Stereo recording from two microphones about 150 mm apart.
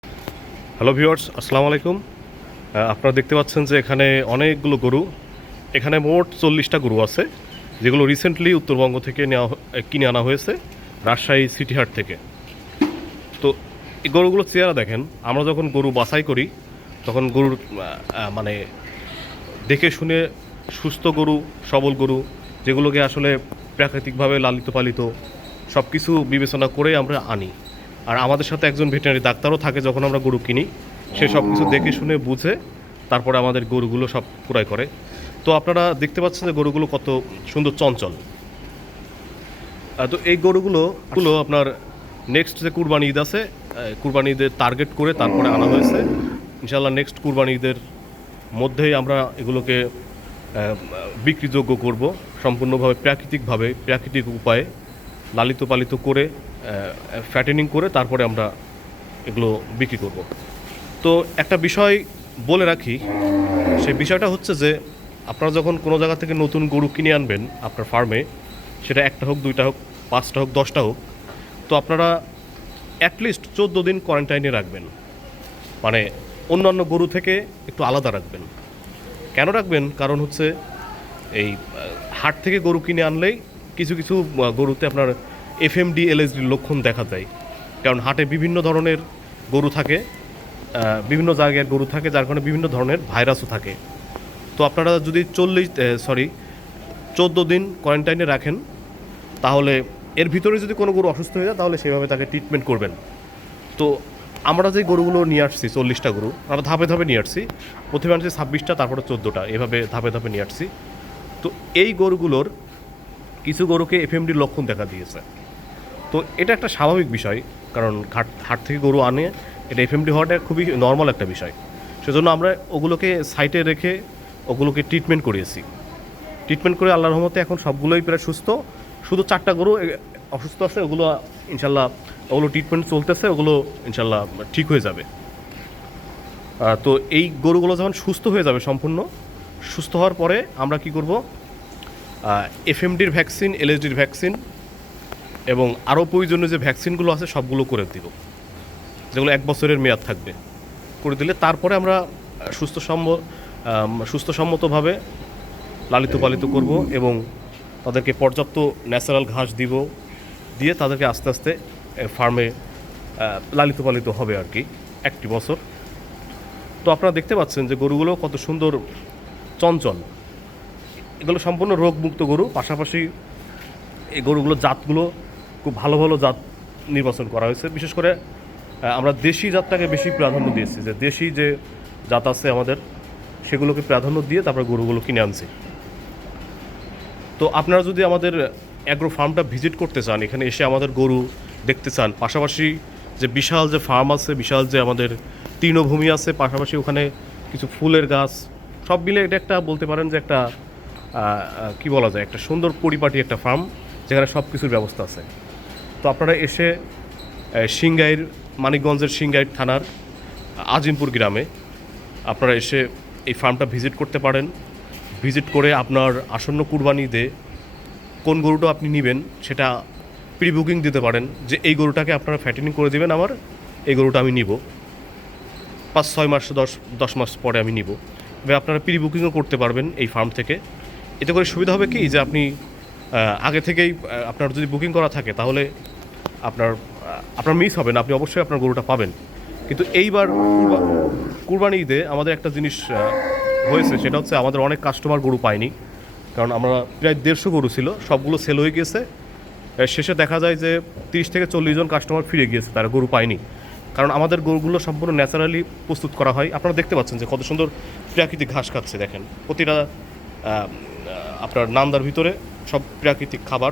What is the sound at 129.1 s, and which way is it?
A man's voice, 5° right (ahead or behind).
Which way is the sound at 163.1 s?
15° right (ahead or behind).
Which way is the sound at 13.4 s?
5° left (ahead or behind).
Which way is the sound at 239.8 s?
5° right (ahead or behind).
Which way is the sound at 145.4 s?
Centre (ahead or behind).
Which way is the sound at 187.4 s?
5° right (ahead or behind).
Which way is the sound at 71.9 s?
10° left (ahead or behind).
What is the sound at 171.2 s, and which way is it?
A man's voice, 10° right (ahead or behind).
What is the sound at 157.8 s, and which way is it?
A man's voice, 5° left (ahead or behind).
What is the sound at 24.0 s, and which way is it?
Speech, 10° left (ahead or behind).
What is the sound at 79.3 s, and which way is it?
A man's voice, centre (ahead or behind).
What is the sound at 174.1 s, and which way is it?
A man's voice, 10° right (ahead or behind).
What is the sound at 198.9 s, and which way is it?
Speech, 10° right (ahead or behind).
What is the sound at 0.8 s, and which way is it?
A man's voice, 5° left (ahead or behind).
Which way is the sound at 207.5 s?
Centre (ahead or behind).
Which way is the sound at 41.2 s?
5° left (ahead or behind).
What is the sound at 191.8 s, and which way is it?
A man's voice, 5° right (ahead or behind).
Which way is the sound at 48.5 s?
5° left (ahead or behind).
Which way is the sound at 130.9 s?
25° right (ahead or behind).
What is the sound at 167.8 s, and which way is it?
A man's voice, 5° right (ahead or behind).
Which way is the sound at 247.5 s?
10° right (ahead or behind).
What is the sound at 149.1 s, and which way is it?
A man's voice, centre (ahead or behind).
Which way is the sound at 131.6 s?
10° right (ahead or behind).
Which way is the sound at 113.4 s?
10° right (ahead or behind).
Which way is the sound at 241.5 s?
5° left (ahead or behind).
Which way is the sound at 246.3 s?
25° right (ahead or behind).